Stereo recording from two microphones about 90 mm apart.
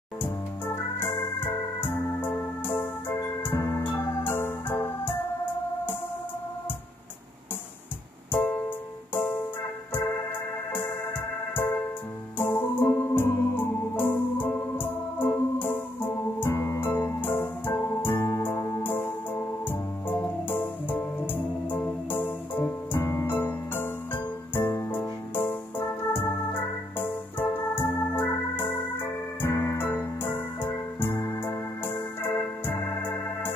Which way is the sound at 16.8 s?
25° left (ahead or behind).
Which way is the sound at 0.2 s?
25° left (ahead or behind).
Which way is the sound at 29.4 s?
35° left (ahead or behind).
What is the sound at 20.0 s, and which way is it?
Music, 20° left (ahead or behind).